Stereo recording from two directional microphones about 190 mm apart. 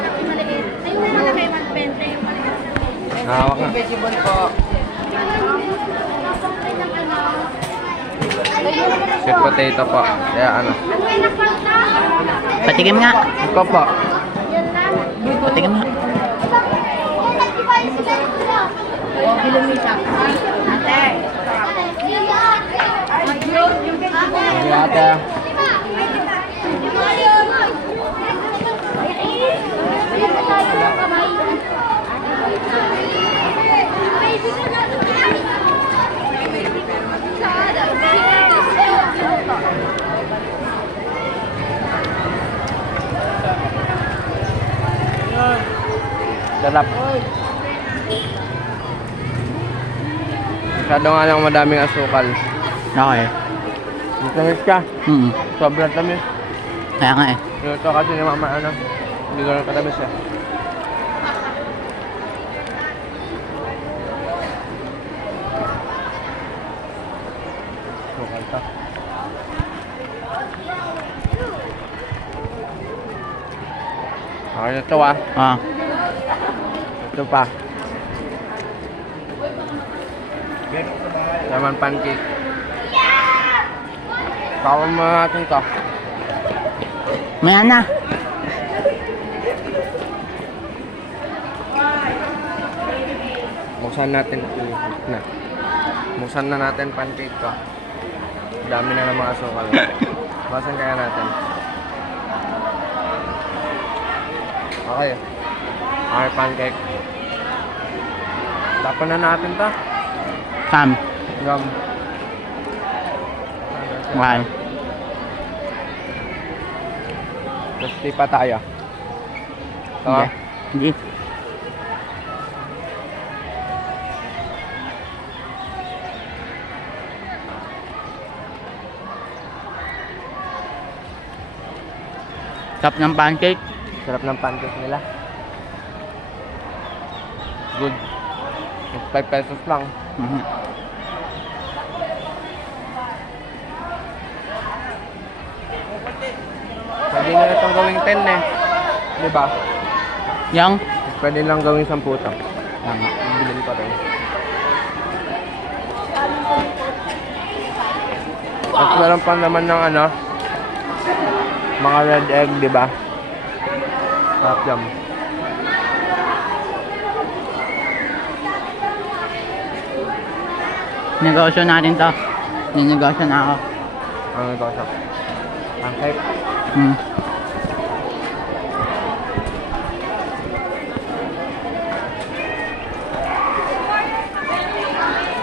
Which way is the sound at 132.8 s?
Centre (ahead or behind).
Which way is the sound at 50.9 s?
Centre (ahead or behind).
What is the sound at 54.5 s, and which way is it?
Speech, 5° right (ahead or behind).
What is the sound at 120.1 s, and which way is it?
A man's voice, 5° right (ahead or behind).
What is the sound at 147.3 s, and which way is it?
Speech, 5° right (ahead or behind).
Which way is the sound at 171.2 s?
10° left (ahead or behind).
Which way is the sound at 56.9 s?
15° right (ahead or behind).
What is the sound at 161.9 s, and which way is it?
Speech, 10° left (ahead or behind).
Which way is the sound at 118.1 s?
5° right (ahead or behind).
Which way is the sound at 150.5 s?
Centre (ahead or behind).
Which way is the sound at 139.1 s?
5° right (ahead or behind).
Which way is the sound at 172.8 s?
20° left (ahead or behind).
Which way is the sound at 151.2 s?
15° left (ahead or behind).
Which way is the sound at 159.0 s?
15° right (ahead or behind).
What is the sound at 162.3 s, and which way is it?
Speech, 10° left (ahead or behind).